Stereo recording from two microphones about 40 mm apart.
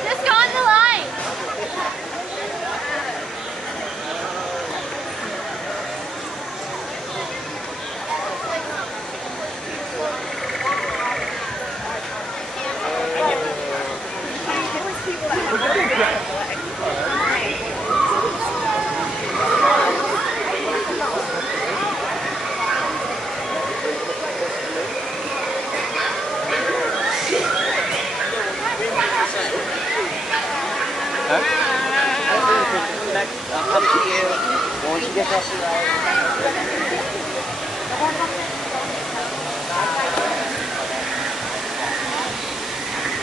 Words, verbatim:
Just go on the line. I'll come to you once you get off the road.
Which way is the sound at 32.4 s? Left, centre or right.
Centre.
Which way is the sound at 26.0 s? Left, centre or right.
Centre.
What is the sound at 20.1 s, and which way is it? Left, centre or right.
Chatter, centre.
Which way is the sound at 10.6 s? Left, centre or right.
Centre.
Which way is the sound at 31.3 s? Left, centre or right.
Centre.